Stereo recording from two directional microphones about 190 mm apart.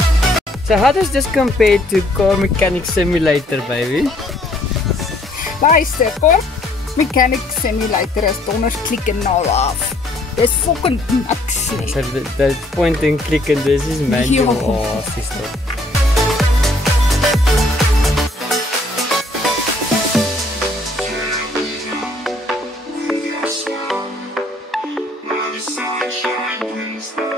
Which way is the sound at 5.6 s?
45° left (ahead or behind).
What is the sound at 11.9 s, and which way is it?
Speech, centre (ahead or behind).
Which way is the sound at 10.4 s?
30° left (ahead or behind).